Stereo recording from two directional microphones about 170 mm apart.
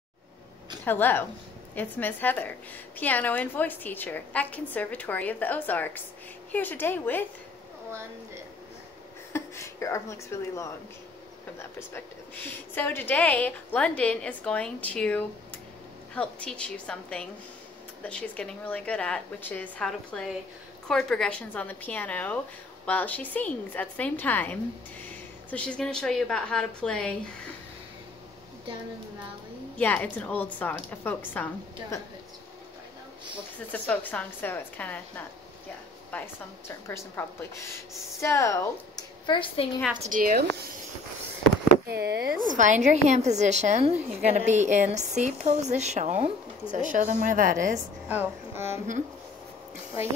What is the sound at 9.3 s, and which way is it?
Speech, 15° left (ahead or behind).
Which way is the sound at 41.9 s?
65° right (ahead or behind).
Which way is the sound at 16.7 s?
5° left (ahead or behind).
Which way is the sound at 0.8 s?
10° left (ahead or behind).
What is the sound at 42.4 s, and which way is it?
A woman's voice, 45° right (ahead or behind).